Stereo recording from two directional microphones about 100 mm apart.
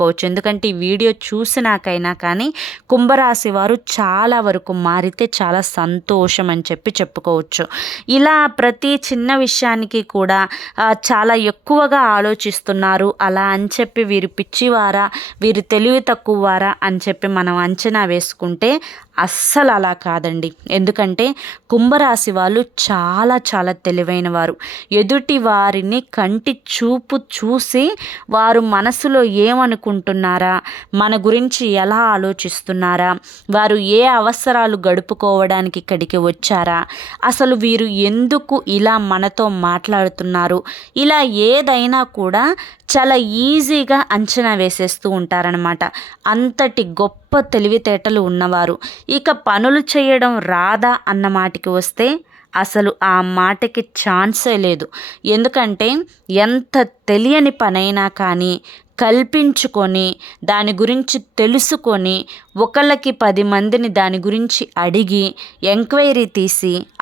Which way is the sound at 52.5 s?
Centre (ahead or behind).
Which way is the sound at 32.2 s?
15° right (ahead or behind).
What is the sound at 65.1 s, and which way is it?
Speech, 15° right (ahead or behind).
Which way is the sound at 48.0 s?
55° right (ahead or behind).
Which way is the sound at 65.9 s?
35° right (ahead or behind).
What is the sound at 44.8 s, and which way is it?
A woman's voice, 30° right (ahead or behind).